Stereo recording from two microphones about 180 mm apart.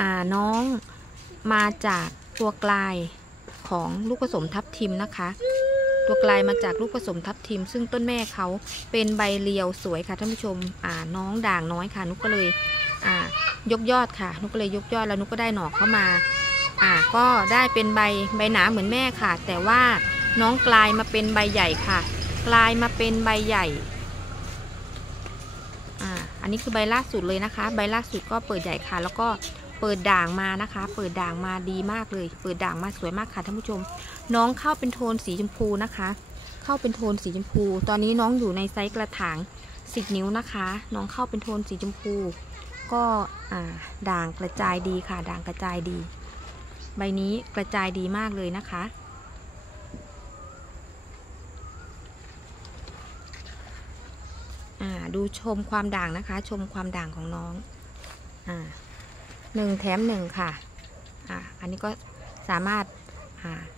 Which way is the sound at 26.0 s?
Centre (ahead or behind).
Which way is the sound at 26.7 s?
Centre (ahead or behind).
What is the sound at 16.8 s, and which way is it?
A child's voice, centre (ahead or behind).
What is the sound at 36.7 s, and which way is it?
A woman's voice, 25° right (ahead or behind).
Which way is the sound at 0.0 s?
10° right (ahead or behind).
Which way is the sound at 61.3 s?
5° right (ahead or behind).